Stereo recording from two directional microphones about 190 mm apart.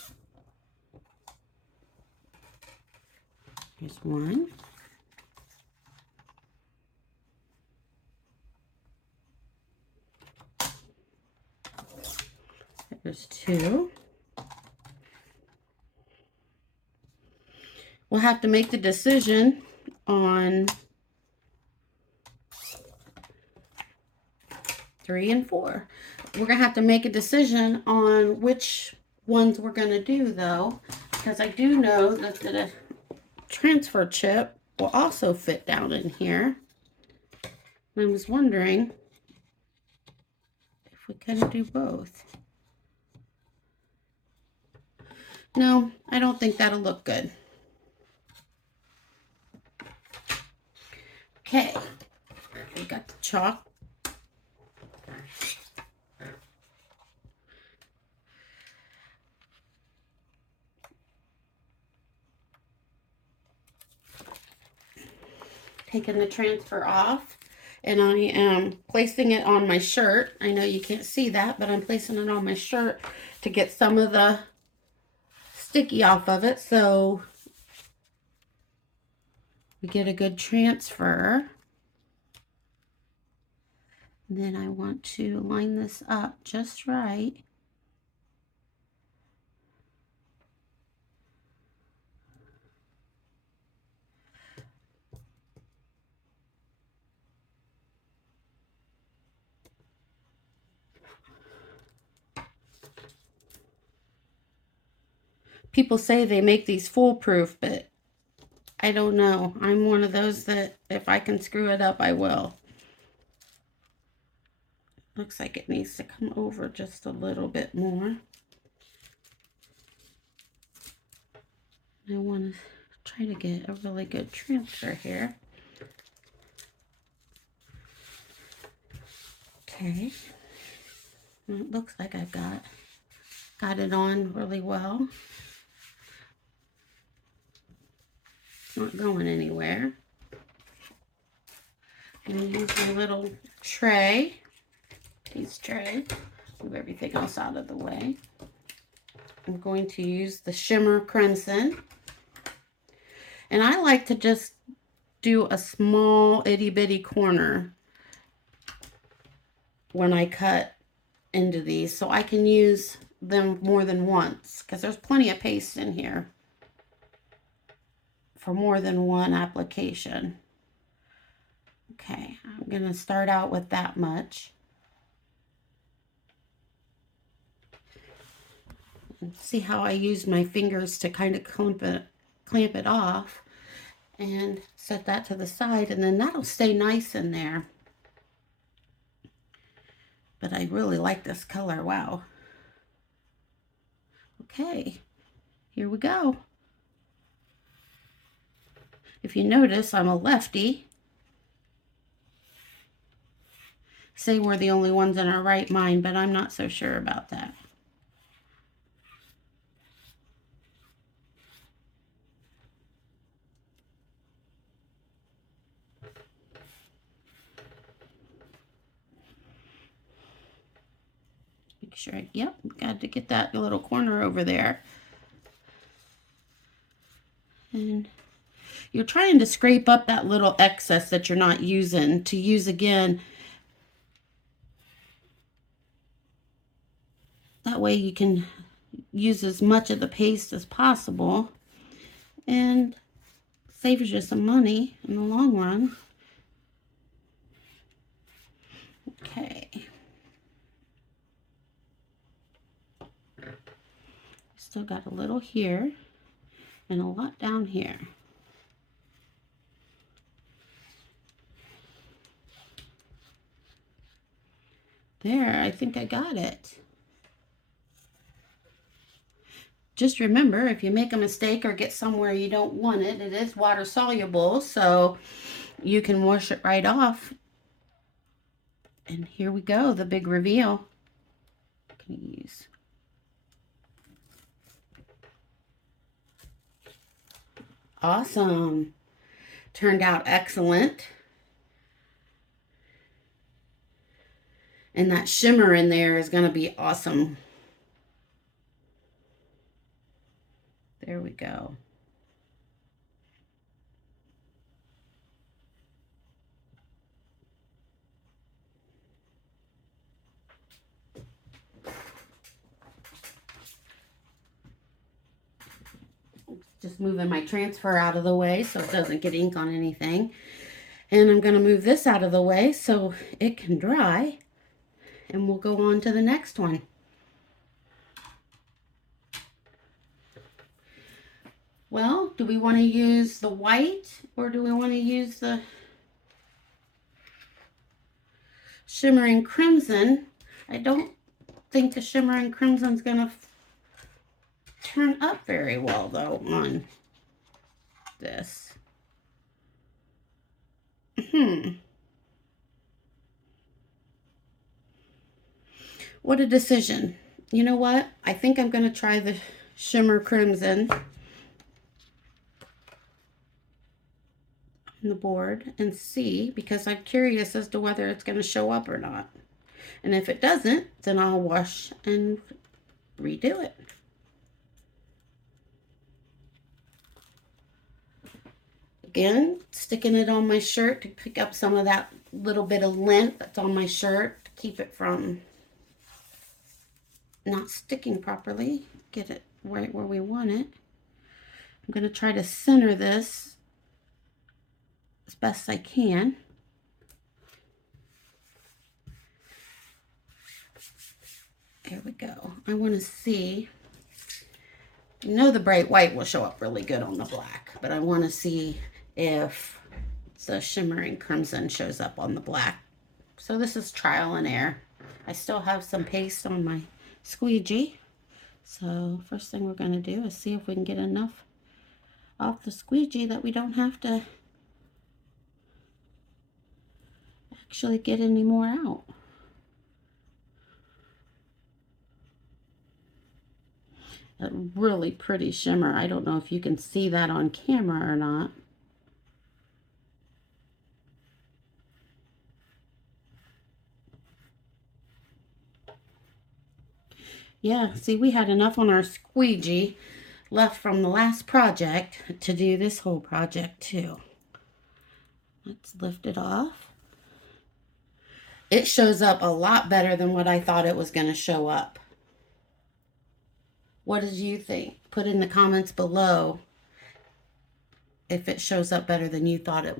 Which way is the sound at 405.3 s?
65° left (ahead or behind).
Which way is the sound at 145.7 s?
50° left (ahead or behind).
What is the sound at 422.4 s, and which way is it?
Speech, 30° left (ahead or behind).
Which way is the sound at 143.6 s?
55° left (ahead or behind).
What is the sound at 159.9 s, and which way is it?
Speech, 40° left (ahead or behind).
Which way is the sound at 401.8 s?
50° left (ahead or behind).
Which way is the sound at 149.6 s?
55° left (ahead or behind).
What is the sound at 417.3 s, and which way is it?
Speech, 35° left (ahead or behind).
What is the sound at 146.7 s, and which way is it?
Speech, 65° left (ahead or behind).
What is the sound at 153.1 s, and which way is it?
Speech, 55° left (ahead or behind).